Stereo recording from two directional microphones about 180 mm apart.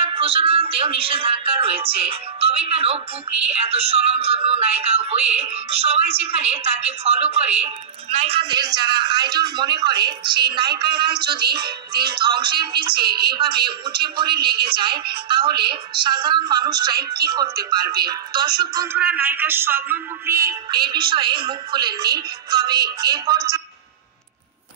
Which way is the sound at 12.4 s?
25° right (ahead or behind).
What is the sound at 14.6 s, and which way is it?
Speech, 25° right (ahead or behind).